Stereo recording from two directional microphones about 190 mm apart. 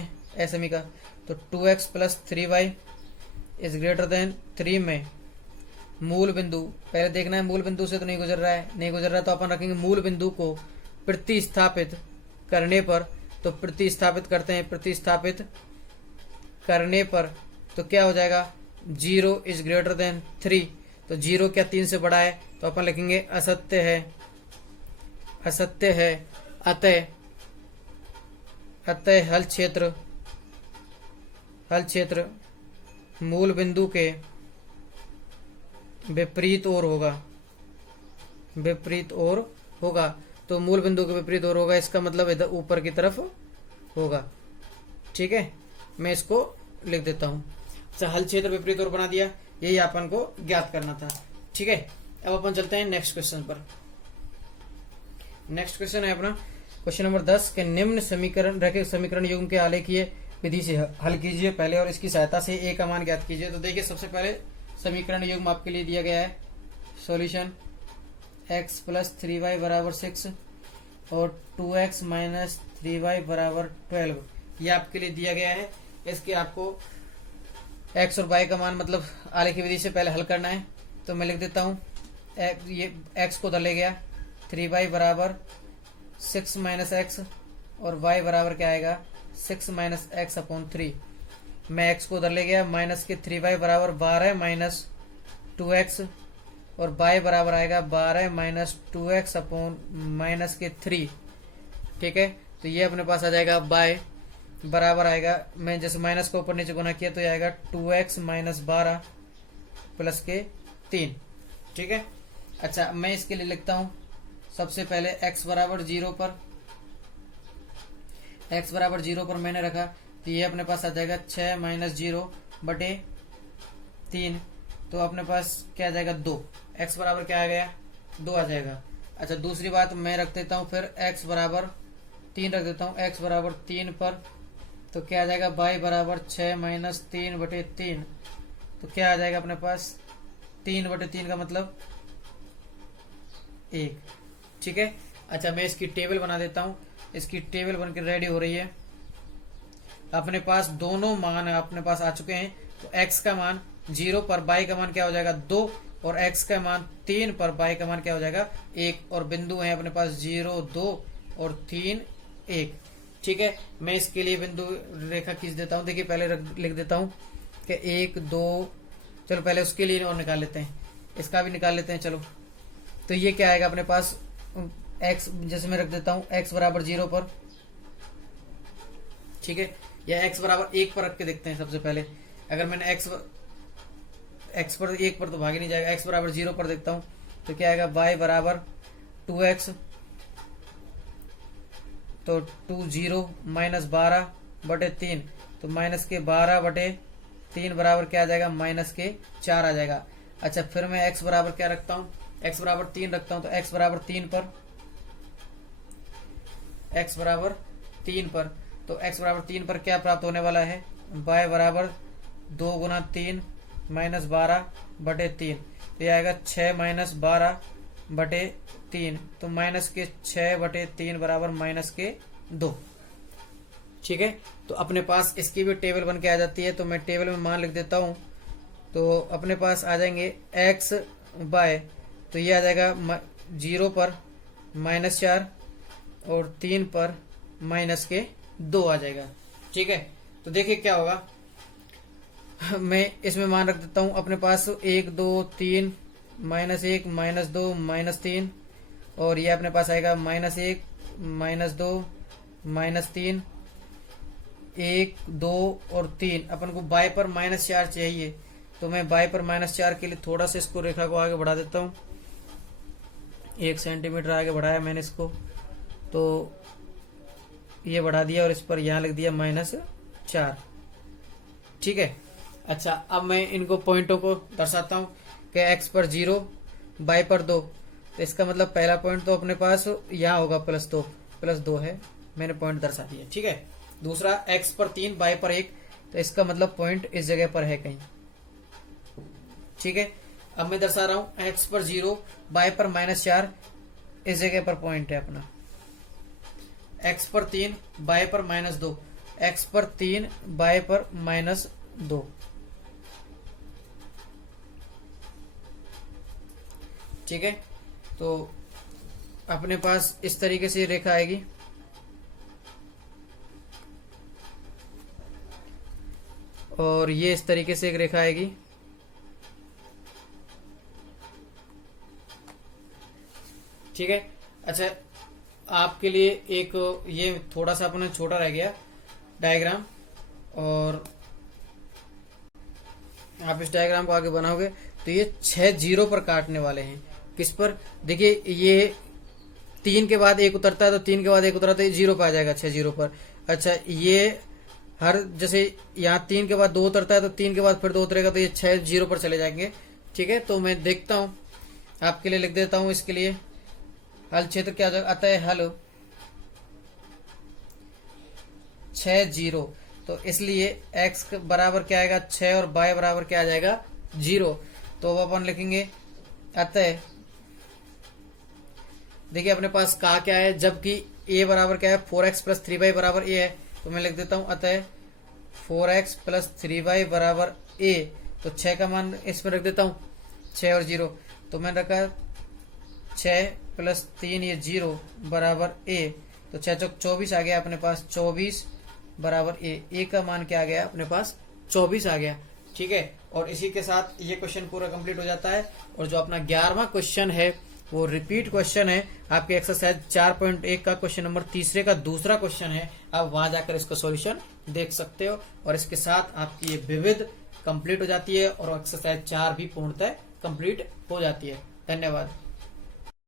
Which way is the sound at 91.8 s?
55° left (ahead or behind).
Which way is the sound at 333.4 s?
40° left (ahead or behind).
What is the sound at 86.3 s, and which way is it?
A man's voice, 55° left (ahead or behind).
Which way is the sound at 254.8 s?
50° left (ahead or behind).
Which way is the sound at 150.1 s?
55° left (ahead or behind).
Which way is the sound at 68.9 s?
50° left (ahead or behind).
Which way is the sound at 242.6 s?
50° left (ahead or behind).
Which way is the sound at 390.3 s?
50° left (ahead or behind).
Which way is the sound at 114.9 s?
55° left (ahead or behind).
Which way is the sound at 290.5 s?
35° left (ahead or behind).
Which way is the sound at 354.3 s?
55° left (ahead or behind).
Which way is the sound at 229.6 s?
50° left (ahead or behind).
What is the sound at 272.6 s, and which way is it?
Speech, 35° left (ahead or behind).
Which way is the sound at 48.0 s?
35° left (ahead or behind).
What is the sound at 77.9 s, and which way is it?
A man's voice, 55° left (ahead or behind).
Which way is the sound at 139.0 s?
55° left (ahead or behind).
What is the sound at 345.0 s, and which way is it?
Speech, 50° left (ahead or behind).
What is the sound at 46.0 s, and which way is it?
Speech, 55° left (ahead or behind).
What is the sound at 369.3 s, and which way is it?
Speech, 55° left (ahead or behind).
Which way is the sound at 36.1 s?
50° left (ahead or behind).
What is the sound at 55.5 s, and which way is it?
Speech, 50° left (ahead or behind).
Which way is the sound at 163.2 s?
35° left (ahead or behind).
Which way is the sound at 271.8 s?
45° left (ahead or behind).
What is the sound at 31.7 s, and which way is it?
Speech, 50° left (ahead or behind).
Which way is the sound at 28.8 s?
55° left (ahead or behind).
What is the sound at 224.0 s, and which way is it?
Speech, 35° left (ahead or behind).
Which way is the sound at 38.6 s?
50° left (ahead or behind).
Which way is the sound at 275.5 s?
55° left (ahead or behind).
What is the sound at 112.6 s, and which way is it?
Speech, 55° left (ahead or behind).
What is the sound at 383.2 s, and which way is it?
Speech, 50° left (ahead or behind).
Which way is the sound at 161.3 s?
50° left (ahead or behind).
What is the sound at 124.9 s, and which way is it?
Speech, 50° left (ahead or behind).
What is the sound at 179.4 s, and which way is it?
Speech, 45° left (ahead or behind).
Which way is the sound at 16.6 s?
55° left (ahead or behind).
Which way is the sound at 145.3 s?
45° left (ahead or behind).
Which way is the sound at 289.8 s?
50° left (ahead or behind).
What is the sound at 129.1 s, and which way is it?
Speech, 55° left (ahead or behind).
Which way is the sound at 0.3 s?
50° left (ahead or behind).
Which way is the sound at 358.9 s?
55° left (ahead or behind).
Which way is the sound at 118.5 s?
55° left (ahead or behind).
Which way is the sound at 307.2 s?
40° left (ahead or behind).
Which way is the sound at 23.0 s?
50° left (ahead or behind).